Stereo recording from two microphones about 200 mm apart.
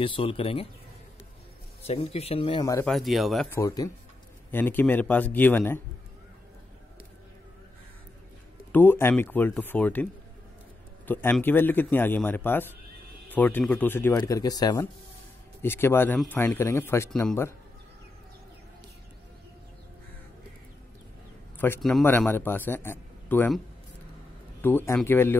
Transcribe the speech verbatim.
ये सोल्व करेंगे। Second question में हमारे पास दिया हुआ है फोर्टीन, यानी कि मेरे पास गिवन है to M equal to fourteen. तो m की वैल्यू कितनी आ गई हमारे पास, फोर्टीन को टू से डिवाइड करके सेवन। इसके बाद हम फाइंड करेंगे फर्स्ट नंबर। फर्स्ट नंबर हमारे पास है टू एम। टू एम की वैल्यू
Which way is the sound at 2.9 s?
Centre (ahead or behind).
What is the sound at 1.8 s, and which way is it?
Speech, 30° left (ahead or behind).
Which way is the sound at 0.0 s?
25° left (ahead or behind).